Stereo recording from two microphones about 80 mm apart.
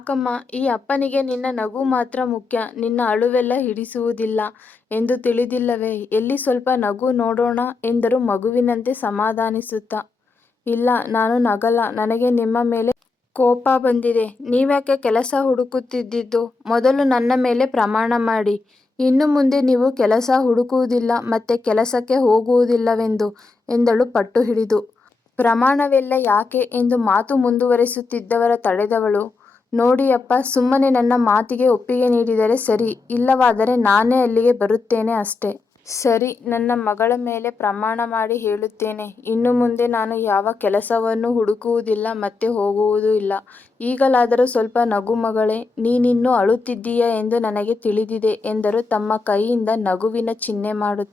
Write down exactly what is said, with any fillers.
ಯಾಕಮ್ಮ, ಈ ಅಪ್ಪನಿಗೆ ನಿನ್ನ ನಗು ಮಾತ್ರ ಮುಖ್ಯ, ನಿನ್ನ ಅಳುವೆಲ್ಲ ಹಿಡಿಸುವುದಿಲ್ಲ ಎಂದು ತಿಳಿದಿಲ್ಲವೇ? ಎಲ್ಲಿ ಸ್ವಲ್ಪ ನಗು ನೋಡೋಣ ಎಂದರು ಮಗುವಿನಂತೆ ಸಮಾಧಾನಿಸುತ್ತಾ. ಇಲ್ಲ, ನಾನು ನಗಲ್ಲ. ನನಗೆ ನಿಮ್ಮ ಮೇಲೆ ಕೋಪ ಬಂದಿದೆ. ನೀವ್ಯಾಕೆ ಕೆಲಸ ಹುಡುಕುತ್ತಿದ್ದಿದ್ದು? ಮೊದಲು ನನ್ನ ಮೇಲೆ ಪ್ರಮಾಣ ಮಾಡಿ, ಇನ್ನು ಮುಂದೆ ನೀವು ಕೆಲಸ ಹುಡುಕುವುದಿಲ್ಲ ಮತ್ತೆ ಕೆಲಸಕ್ಕೆ ಹೋಗುವುದಿಲ್ಲವೆಂದು ಎಂದಳು ಪಟ್ಟು ಹಿಡಿದು. ಪ್ರಮಾಣವೆಲ್ಲ ಯಾಕೆ ಎಂದು ಮಾತು ಮುಂದುವರೆಸುತ್ತಿದ್ದವರ ತಡೆದವಳು. ನೋಡಿ ಅಪ್ಪ, ಸುಮ್ಮನೆ ನನ್ನ ಮಾತಿಗೆ ಒಪ್ಪಿಗೆ ನೀಡಿದರೆ ಸರಿ, ಇಲ್ಲವಾದರೆ ನಾನೇ ಅಲ್ಲಿಗೆ ಬರುತ್ತೇನೆ ಅಷ್ಟೇ. ಸರಿ, ನನ್ನ ಮಗಳ ಮೇಲೆ ಪ್ರಮಾಣ ಮಾಡಿ ಹೇಳುತ್ತೇನೆ, ಇನ್ನು ಮುಂದೆ ನಾನು ಯಾವ ಕೆಲಸವನ್ನು ಹುಡುಕುವುದಿಲ್ಲ ಮತ್ತೆ ಹೋಗುವುದೂ ಇಲ್ಲ. ಈಗಲಾದರೂ ಸ್ವಲ್ಪ ನಗು ಮಗಳೇ, ನೀನಿನ್ನೂ ಅಳುತ್ತಿದ್ದೀಯ ಎಂದು ನನಗೆ ತಿಳಿದಿದೆ ಎಂದರು ತಮ್ಮ ಕೈಯಿಂದ ನಗುವಿನ ಚಿಹ್ನೆ ಮಾಡುತ್ತಾ.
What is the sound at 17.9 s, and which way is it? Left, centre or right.
A woman's voice, centre.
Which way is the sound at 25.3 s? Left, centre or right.
Left.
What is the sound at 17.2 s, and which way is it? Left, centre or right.
A woman's voice, centre.